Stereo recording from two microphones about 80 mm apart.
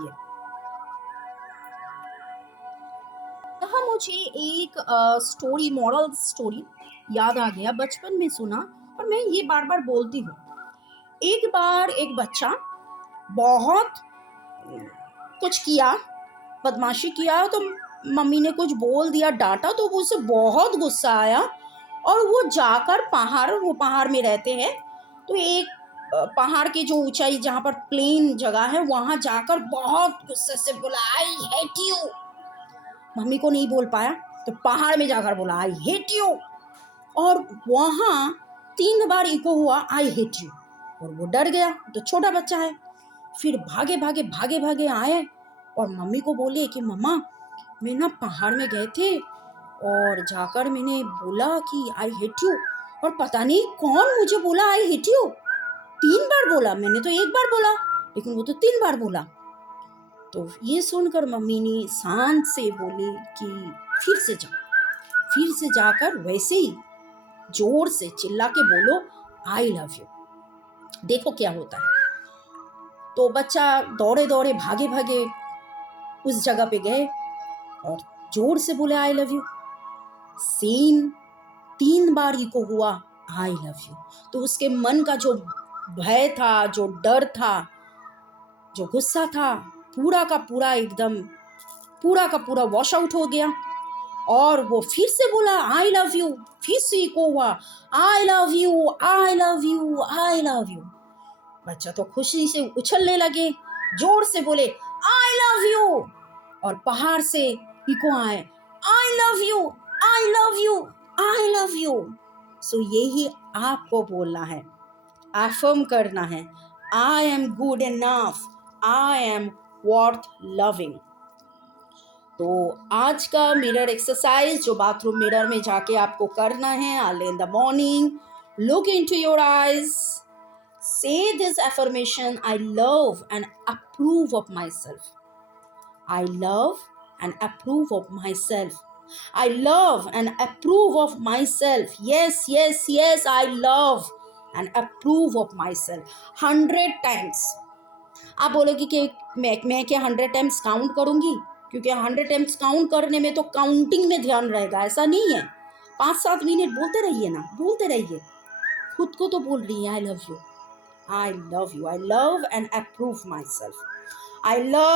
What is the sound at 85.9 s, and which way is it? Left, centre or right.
Speech, right.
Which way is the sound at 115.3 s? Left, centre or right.
Right.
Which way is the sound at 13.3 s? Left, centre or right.
Right.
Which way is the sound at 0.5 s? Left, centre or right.
Right.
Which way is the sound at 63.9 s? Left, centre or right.
Right.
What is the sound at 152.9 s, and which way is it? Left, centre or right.
A woman's voice, right.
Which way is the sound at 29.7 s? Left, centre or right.
Right.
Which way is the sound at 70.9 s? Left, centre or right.
Right.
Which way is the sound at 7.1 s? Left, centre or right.
Right.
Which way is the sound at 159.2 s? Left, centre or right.
Right.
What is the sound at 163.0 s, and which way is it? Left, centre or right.
Speech, right.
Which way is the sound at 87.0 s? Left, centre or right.
Right.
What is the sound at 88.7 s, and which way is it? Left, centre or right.
A woman's voice, right.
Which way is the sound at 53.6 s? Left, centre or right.
Right.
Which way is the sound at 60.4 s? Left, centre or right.
Right.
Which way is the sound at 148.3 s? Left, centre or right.
Right.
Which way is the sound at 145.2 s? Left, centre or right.
Right.